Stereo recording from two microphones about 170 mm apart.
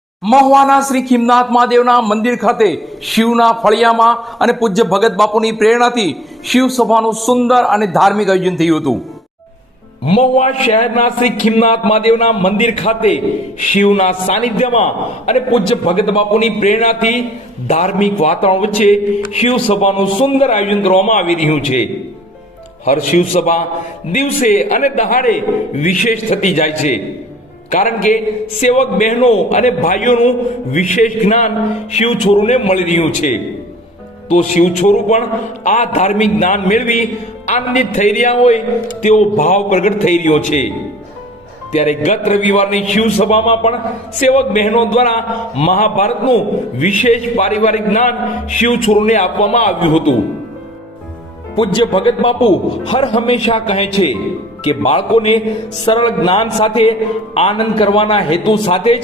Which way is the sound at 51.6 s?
30° left (ahead or behind).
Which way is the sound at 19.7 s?
40° left (ahead or behind).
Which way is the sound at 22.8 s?
40° left (ahead or behind).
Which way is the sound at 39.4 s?
45° left (ahead or behind).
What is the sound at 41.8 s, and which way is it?
A man's voice, 45° left (ahead or behind).